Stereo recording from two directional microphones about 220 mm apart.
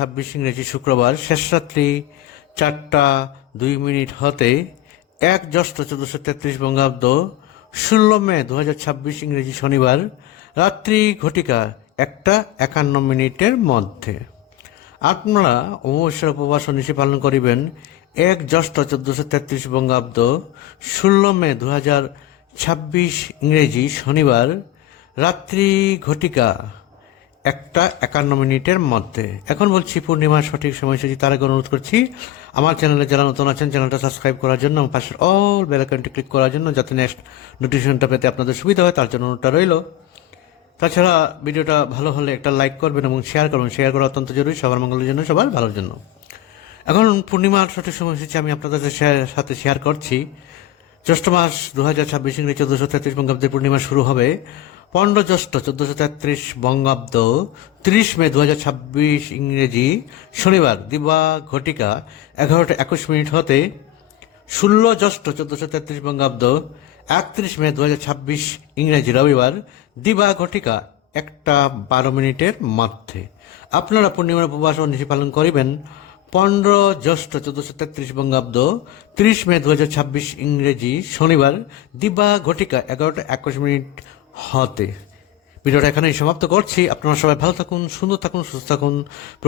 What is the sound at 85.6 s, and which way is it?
Speech, 45° left (ahead or behind).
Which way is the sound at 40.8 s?
45° left (ahead or behind).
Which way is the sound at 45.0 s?
45° left (ahead or behind).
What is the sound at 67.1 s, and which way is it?
Speech, 45° left (ahead or behind).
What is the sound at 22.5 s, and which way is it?
A man's voice, 45° left (ahead or behind).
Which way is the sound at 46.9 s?
45° left (ahead or behind).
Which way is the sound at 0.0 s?
45° left (ahead or behind).